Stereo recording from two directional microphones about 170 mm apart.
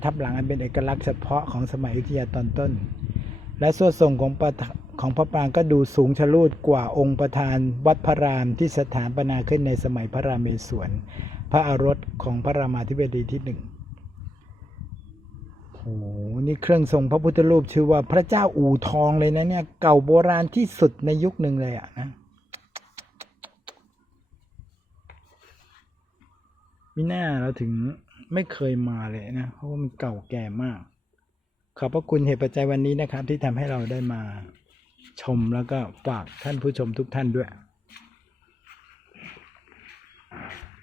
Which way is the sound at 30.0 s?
5° left (ahead or behind).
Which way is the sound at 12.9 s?
40° right (ahead or behind).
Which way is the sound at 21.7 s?
30° right (ahead or behind).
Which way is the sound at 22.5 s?
15° right (ahead or behind).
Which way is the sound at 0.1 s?
30° right (ahead or behind).